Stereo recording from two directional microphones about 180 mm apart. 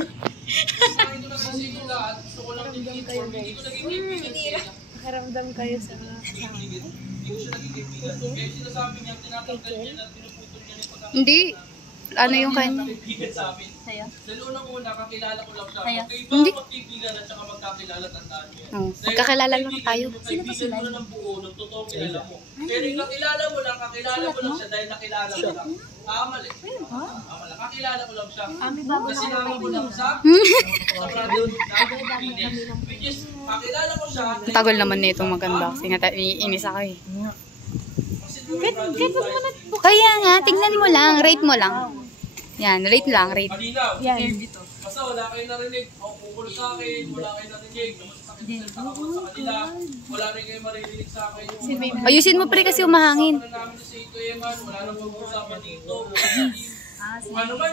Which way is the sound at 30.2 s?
25° left (ahead or behind).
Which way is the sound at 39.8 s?
25° left (ahead or behind).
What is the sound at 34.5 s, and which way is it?
A woman's voice, 20° left (ahead or behind).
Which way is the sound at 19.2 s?
10° left (ahead or behind).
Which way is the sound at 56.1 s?
20° left (ahead or behind).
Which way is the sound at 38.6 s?
40° right (ahead or behind).